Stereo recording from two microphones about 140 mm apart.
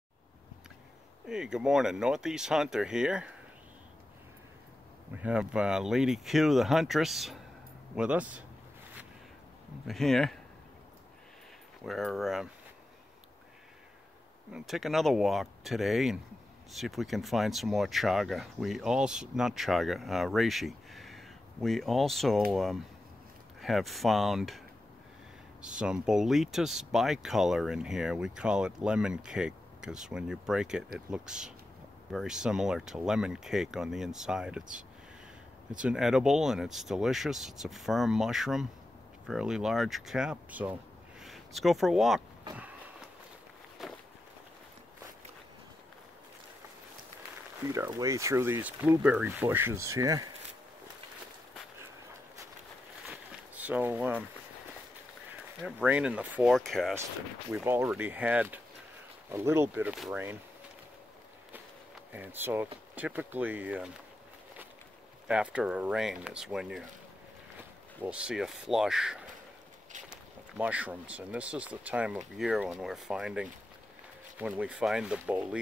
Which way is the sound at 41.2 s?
Centre (ahead or behind).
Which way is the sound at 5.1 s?
10° right (ahead or behind).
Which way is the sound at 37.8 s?
Centre (ahead or behind).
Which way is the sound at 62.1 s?
15° right (ahead or behind).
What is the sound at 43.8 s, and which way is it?
Walk, centre (ahead or behind).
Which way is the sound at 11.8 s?
Centre (ahead or behind).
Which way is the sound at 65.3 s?
5° right (ahead or behind).